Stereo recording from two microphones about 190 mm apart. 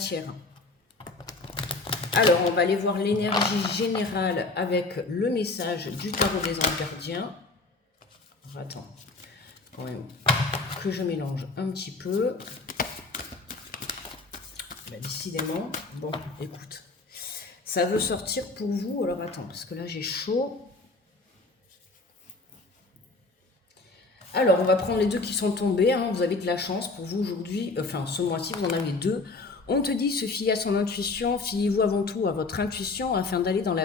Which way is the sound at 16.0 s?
55° left (ahead or behind).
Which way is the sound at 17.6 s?
50° left (ahead or behind).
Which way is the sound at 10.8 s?
60° left (ahead or behind).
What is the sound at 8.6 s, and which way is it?
Speech, 55° left (ahead or behind).